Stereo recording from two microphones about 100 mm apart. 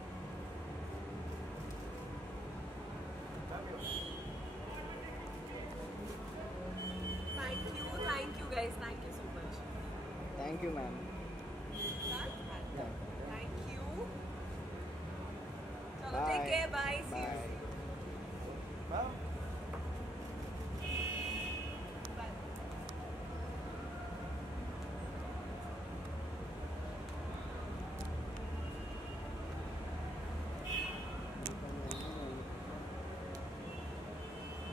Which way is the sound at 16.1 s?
5° right (ahead or behind).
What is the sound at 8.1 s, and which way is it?
Vehicle, centre (ahead or behind).